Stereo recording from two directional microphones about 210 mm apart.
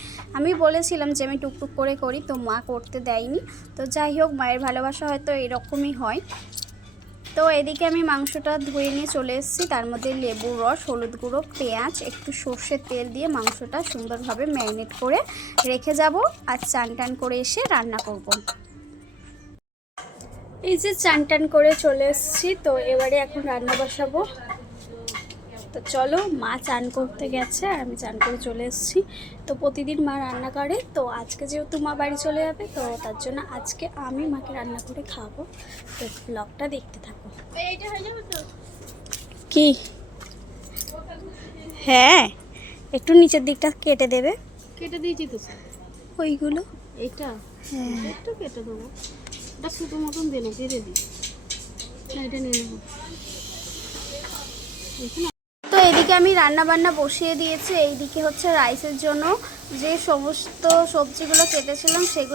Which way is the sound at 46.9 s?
10° left (ahead or behind).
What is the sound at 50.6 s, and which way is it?
Speech, 10° left (ahead or behind).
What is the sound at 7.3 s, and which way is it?
A woman's voice, 10° right (ahead or behind).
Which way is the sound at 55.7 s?
20° right (ahead or behind).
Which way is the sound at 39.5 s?
15° left (ahead or behind).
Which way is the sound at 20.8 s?
Centre (ahead or behind).